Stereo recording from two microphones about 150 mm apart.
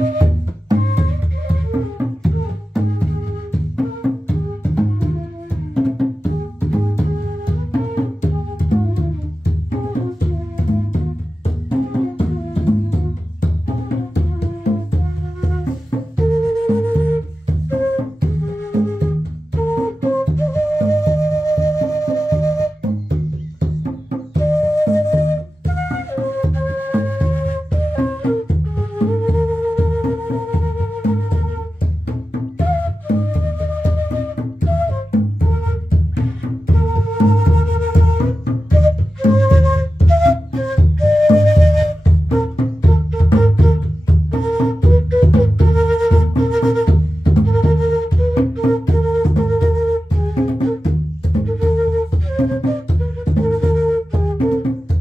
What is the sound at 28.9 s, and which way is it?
Music, 10° left (ahead or behind).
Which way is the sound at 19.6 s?
15° left (ahead or behind).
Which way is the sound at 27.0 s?
10° left (ahead or behind).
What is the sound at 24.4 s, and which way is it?
Flute, 20° left (ahead or behind).